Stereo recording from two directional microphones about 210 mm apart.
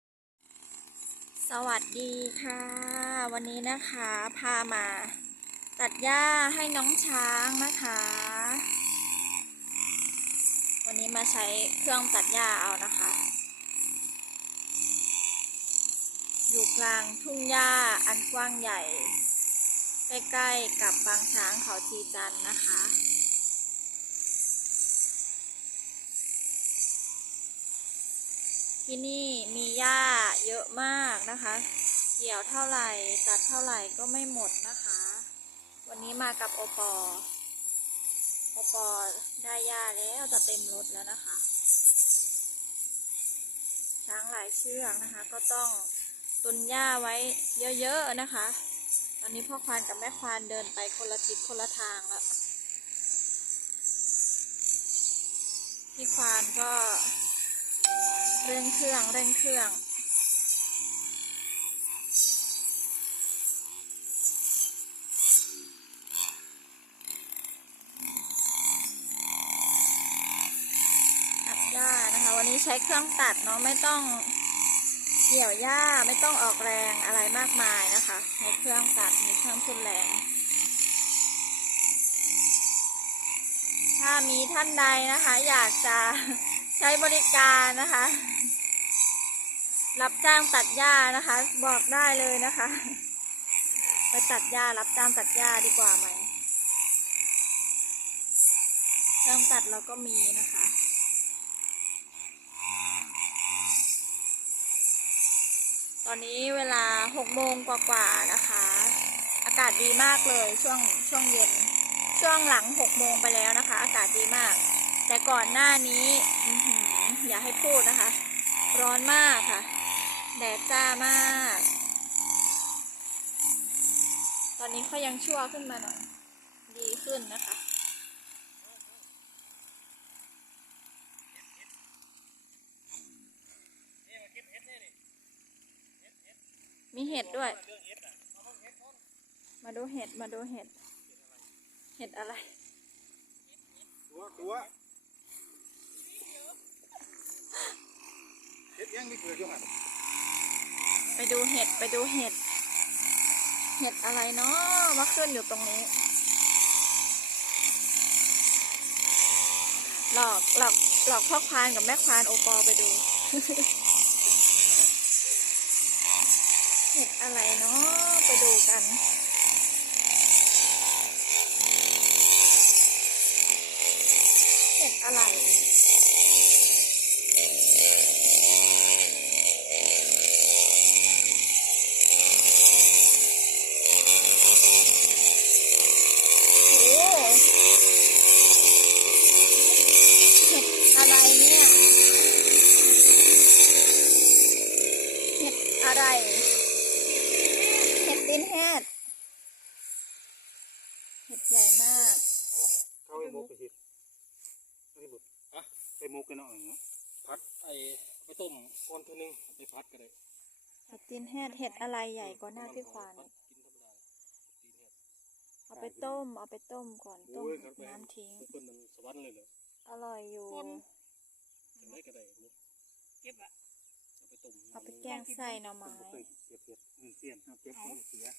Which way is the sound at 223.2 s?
5° left (ahead or behind).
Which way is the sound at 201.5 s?
5° left (ahead or behind).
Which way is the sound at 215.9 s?
10° left (ahead or behind).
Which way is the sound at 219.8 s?
15° left (ahead or behind).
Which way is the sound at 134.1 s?
45° right (ahead or behind).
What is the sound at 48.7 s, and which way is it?
Jingle bell, 25° left (ahead or behind).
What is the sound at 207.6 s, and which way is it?
Speech, 50° left (ahead or behind).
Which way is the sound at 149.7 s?
15° left (ahead or behind).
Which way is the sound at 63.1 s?
Centre (ahead or behind).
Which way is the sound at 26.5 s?
40° right (ahead or behind).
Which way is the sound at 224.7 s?
Centre (ahead or behind).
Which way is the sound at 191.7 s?
50° left (ahead or behind).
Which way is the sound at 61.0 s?
20° left (ahead or behind).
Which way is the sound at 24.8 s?
50° right (ahead or behind).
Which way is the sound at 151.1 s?
Centre (ahead or behind).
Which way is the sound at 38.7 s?
10° left (ahead or behind).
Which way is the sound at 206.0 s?
Centre (ahead or behind).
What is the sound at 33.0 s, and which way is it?
Speech, 25° right (ahead or behind).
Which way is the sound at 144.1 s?
5° right (ahead or behind).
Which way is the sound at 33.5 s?
5° right (ahead or behind).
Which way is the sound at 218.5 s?
30° left (ahead or behind).